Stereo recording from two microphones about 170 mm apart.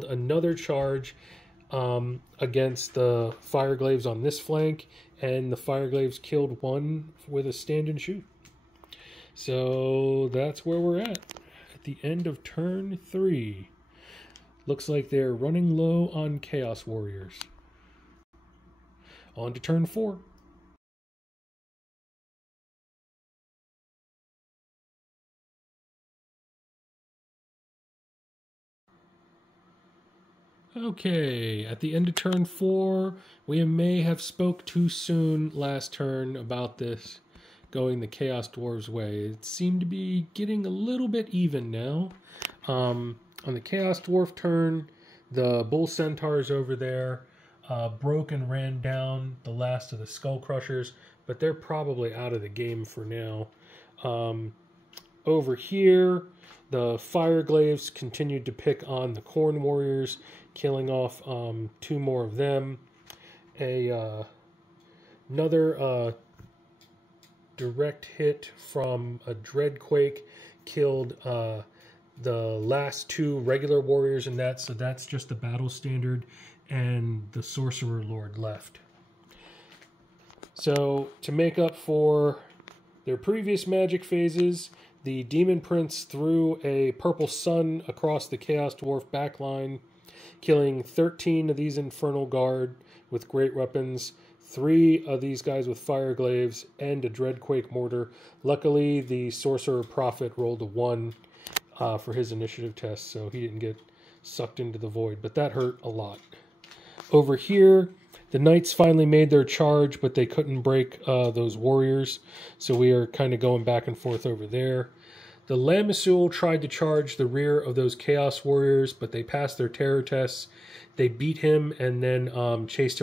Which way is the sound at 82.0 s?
5° right (ahead or behind).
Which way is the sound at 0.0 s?
Centre (ahead or behind).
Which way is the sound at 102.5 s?
10° right (ahead or behind).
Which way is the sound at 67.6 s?
20° right (ahead or behind).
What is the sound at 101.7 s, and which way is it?
Speech, 15° right (ahead or behind).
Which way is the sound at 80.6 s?
5° right (ahead or behind).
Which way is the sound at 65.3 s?
15° right (ahead or behind).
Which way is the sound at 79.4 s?
5° right (ahead or behind).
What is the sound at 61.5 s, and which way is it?
Speech, 10° right (ahead or behind).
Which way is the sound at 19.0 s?
Centre (ahead or behind).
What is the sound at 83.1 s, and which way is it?
Speech, centre (ahead or behind).